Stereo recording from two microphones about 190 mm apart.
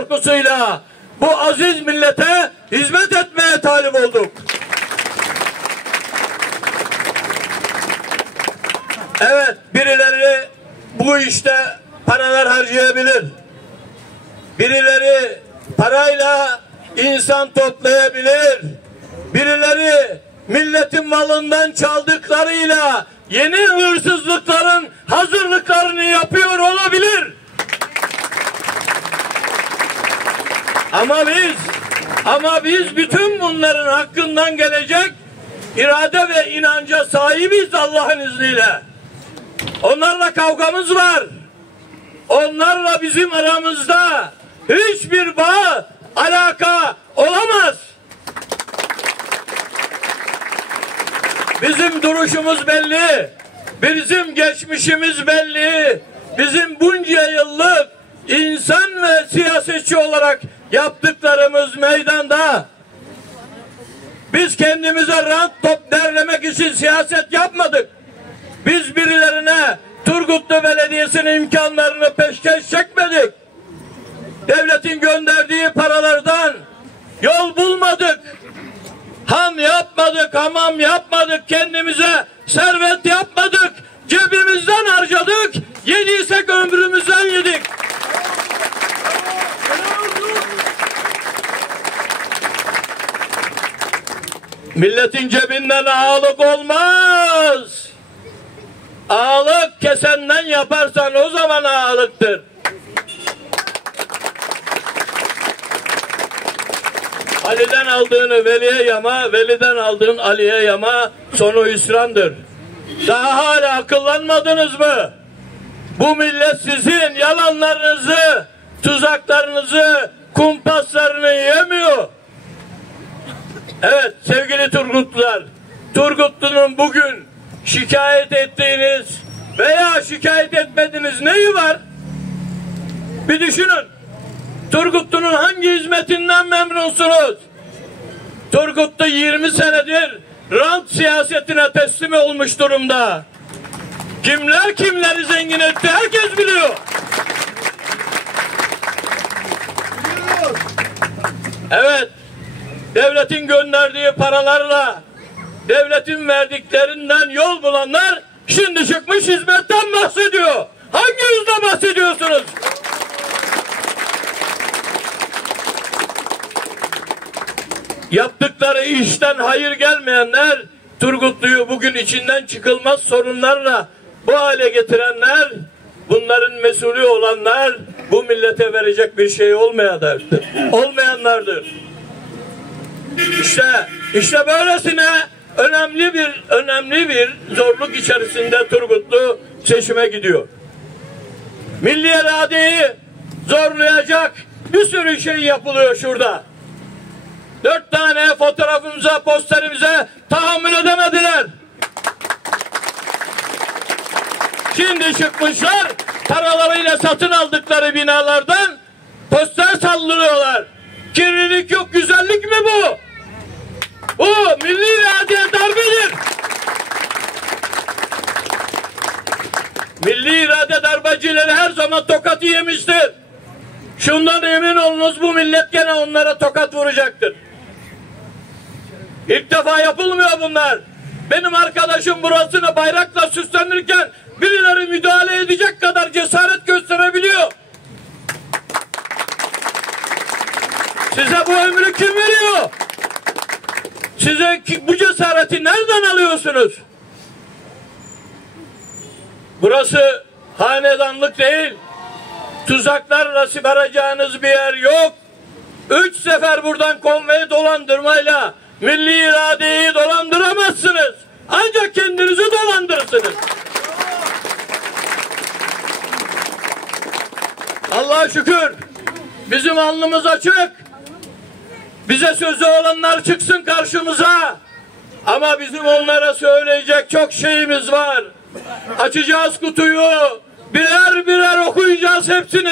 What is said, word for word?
bu aziz millete hizmet etmeye talip olduk. Evet, birileri bu işte paralar harcayabilir. Birileri parayla insan toplayabilir. Birileri milletin malından çaldıklarıyla yeni hırsızlıkların hazırlıklarını yapıyor olabilir. Ama biz, ama biz bütün bunların hakkından gelecek irade ve inanca sahibiz Allah'ın izniyle. Onlarla kavgamız var. Onlarla bizim aramızda hiçbir bağ, alaka olamaz. Bizim duruşumuz belli. Bizim geçmişimiz belli. Bizim bunca yıllık insan ve siyasetçi olarak yaptıklarımız meydanda. Biz kendimize rant top derlemek için siyaset yapmadık. Biz birilerine Turgutlu Belediyesi'nin imkanlarını peşkeş çekmedik. Devletin gönderdiği paralardan yol bulmadık. Han yapmadık, hamam yapmadık, kendimize servet yapmadık. Cebimizden harcadık, yediysek ömrümüzden yedik. Milletin cebinden ağalık olmaz. Ağalık kesenden yaparsan o zaman ağalıktır. Ali'den aldığını Veli'ye yama, Veli'den aldığın Ali'ye yama, sonu hüsrandır. Daha hala akıllanmadınız mı? Bu millet sizin yalanlarınızı, tuzaklarınızı, kumpaslarını yemiyor. Evet sevgili Turgutlular, Turgutlu'nun bugün şikayet ettiğiniz veya şikayet etmediğiniz neyi var? Bir düşünün. Turgutlu'nun hangi hizmetinden memnunsunuz? Turgutlu yirmi senedir rant siyasetine teslim olmuş durumda. Kimler kimleri zengin etti herkes biliyor. Evet, devletin gönderdiği paralarla devletin verdiklerinden yol bulanlar şimdi çıkmış hizmetten bahsediyor. Hangi yüzde bahsediyorsunuz? Yaptıkları işten hayır gelmeyenler, Turgutlu'yu bugün içinden çıkılmaz sorunlarla bu hale getirenler, bunların mesulü olanlar, bu millete verecek bir şey olmayanlardır. Olmayanlardır. İşte, işte böylesine önemli bir önemli bir zorluk içerisinde Turgutlu seçime gidiyor. Milli iradeyi zorlayacak bir sürü şey yapılıyor şurada. Dört tane fotoğrafımıza, posterimize tahammül edemediler. Şimdi çıkmışlar, paralarıyla satın aldıkları binalardan poster sallıyorlar. Kirlilik yok, güzellik mi bu? Bu milli iradeye darbedir. Milli irade darbecileri her zaman tokat yemiştir. Şundan emin olunuz, bu millet gene onlara tokat vuracaktır. İlk defa yapılmıyor bunlar. Benim arkadaşım burasını bayrakla süslenirken birileri müdahale edecek kadar cesaret gösterebiliyor. Size bu ömrü kim veriyor? Size bu cesareti nereden alıyorsunuz? Burası hanedanlık değil. Tuzaklarla sigaracağınız bir yer yok. Üç sefer buradan konvoy dolandırmayla milli iradeyi dolandıramazsınız. Ancak kendinizi dolandırırsınız. Allah'a şükür bizim alnımız açık. Bize sözü olanlar çıksın karşımıza. Ama bizim onlara söyleyecek çok şeyimiz var. Açacağız kutuyu. Birer birer okuyacağız hepsini.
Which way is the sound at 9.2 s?
10° left (ahead or behind).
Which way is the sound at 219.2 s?
25° right (ahead or behind).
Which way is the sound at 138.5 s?
5° left (ahead or behind).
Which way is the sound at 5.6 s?
55° left (ahead or behind).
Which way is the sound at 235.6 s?
10° left (ahead or behind).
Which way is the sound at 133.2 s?
10° left (ahead or behind).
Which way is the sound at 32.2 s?
10° left (ahead or behind).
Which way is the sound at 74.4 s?
10° left (ahead or behind).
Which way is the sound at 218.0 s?
50° left (ahead or behind).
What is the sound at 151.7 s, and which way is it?
A man's voice, 5° left (ahead or behind).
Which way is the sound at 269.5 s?
10° left (ahead or behind).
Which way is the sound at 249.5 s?
5° left (ahead or behind).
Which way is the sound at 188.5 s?
10° left (ahead or behind).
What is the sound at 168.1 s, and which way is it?
A man's voice, 5° left (ahead or behind).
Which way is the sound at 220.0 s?
5° left (ahead or behind).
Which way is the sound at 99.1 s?
5° left (ahead or behind).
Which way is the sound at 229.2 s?
10° left (ahead or behind).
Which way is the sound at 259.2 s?
10° left (ahead or behind).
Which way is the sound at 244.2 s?
10° left (ahead or behind).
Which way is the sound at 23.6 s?
10° left (ahead or behind).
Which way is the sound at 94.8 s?
5° left (ahead or behind).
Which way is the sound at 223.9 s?
10° left (ahead or behind).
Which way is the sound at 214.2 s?
5° left (ahead or behind).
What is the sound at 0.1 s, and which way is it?
A man's voice, 10° left (ahead or behind).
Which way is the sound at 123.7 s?
10° left (ahead or behind).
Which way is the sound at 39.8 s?
10° left (ahead or behind).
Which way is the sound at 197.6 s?
5° left (ahead or behind).